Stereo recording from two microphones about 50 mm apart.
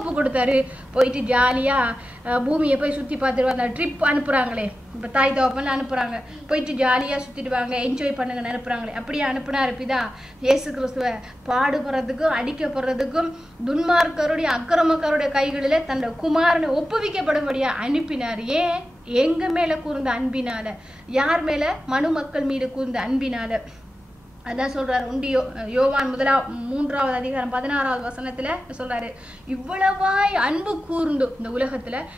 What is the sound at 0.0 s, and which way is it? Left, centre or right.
A woman's voice, right.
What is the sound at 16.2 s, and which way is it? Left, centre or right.
A woman's voice, centre.